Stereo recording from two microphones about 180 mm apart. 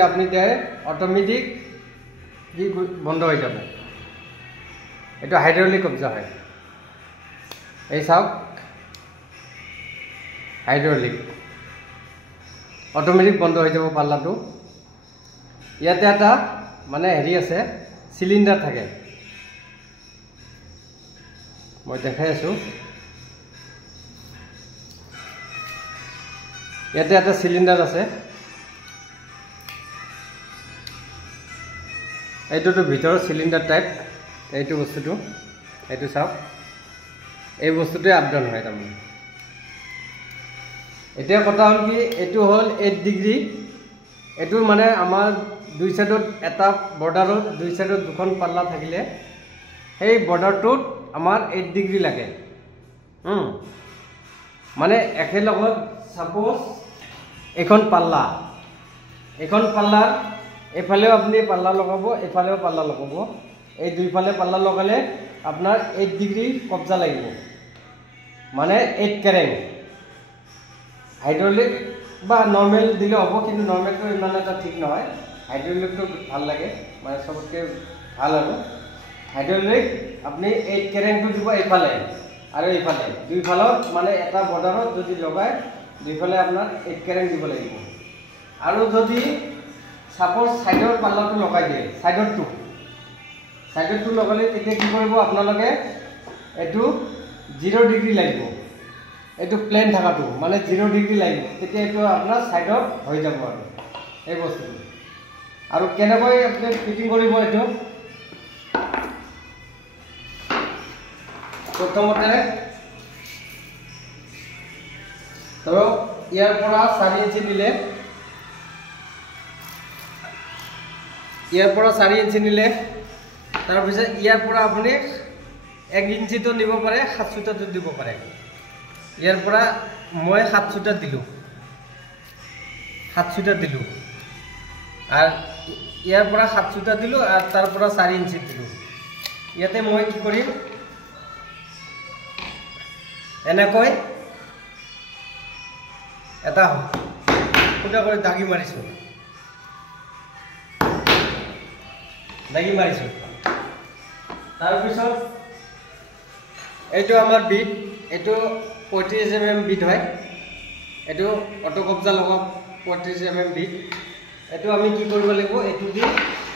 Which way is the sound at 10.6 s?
20° right (ahead or behind).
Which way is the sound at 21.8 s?
30° right (ahead or behind).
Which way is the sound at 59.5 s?
10° left (ahead or behind).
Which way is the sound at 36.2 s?
15° right (ahead or behind).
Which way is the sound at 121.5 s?
70° right (ahead or behind).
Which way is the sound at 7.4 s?
25° right (ahead or behind).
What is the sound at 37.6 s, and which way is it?
A man's voice, 25° right (ahead or behind).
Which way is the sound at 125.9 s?
70° right (ahead or behind).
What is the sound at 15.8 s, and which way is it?
A man's voice, 30° right (ahead or behind).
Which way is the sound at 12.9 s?
25° right (ahead or behind).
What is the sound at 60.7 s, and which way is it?
A man's voice, 10° right (ahead or behind).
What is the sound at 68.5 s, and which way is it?
A man's voice, 20° right (ahead or behind).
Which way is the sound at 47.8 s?
Centre (ahead or behind).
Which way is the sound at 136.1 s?
90° right.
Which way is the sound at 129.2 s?
90° right.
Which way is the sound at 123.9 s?
70° right (ahead or behind).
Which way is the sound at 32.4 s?
10° right (ahead or behind).